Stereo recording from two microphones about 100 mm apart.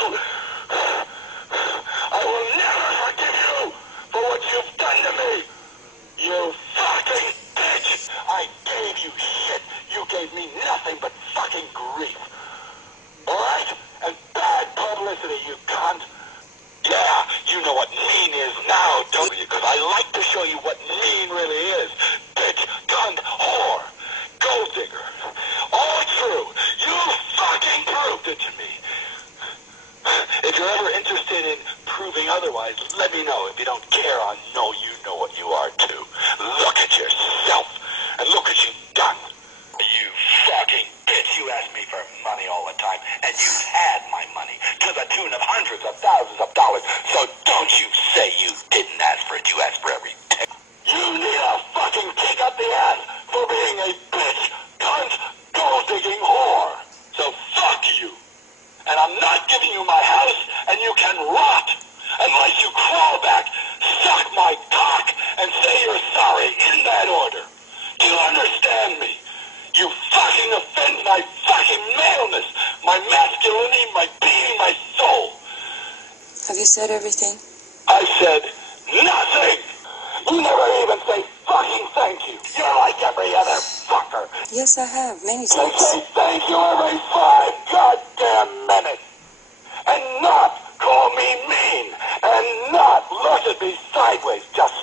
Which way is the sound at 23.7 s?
45° left (ahead or behind).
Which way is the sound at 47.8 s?
30° left (ahead or behind).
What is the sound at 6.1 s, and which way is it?
Radio, 40° left (ahead or behind).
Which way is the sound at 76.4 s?
30° left (ahead or behind).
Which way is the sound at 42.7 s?
30° left (ahead or behind).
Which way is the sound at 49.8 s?
30° left (ahead or behind).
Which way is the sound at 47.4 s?
30° left (ahead or behind).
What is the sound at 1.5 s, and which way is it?
Synthetic singing, 45° left (ahead or behind).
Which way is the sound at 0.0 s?
45° left (ahead or behind).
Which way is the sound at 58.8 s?
35° left (ahead or behind).